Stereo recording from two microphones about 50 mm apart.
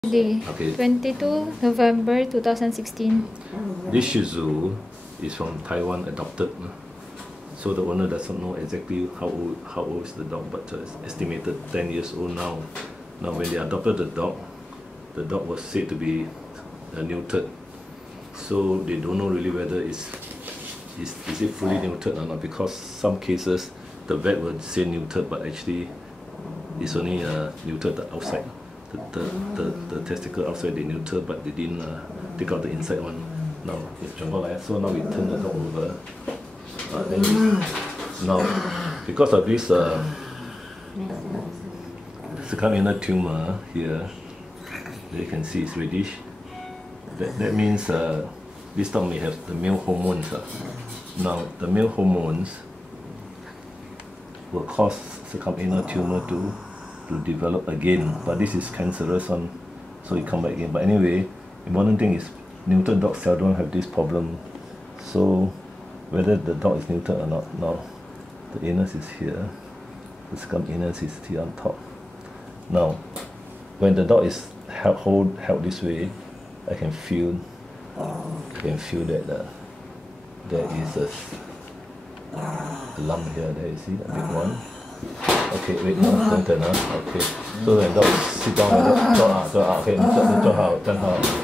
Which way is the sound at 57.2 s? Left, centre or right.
Right.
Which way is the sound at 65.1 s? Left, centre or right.
Centre.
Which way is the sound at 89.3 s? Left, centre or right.
Centre.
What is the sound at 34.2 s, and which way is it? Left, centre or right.
Speech, centre.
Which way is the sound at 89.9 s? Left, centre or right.
Centre.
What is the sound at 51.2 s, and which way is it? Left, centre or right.
Speech, right.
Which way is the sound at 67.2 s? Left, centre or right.
Centre.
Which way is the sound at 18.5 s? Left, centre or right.
Centre.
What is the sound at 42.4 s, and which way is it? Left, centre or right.
Speech, centre.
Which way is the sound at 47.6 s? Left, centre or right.
Centre.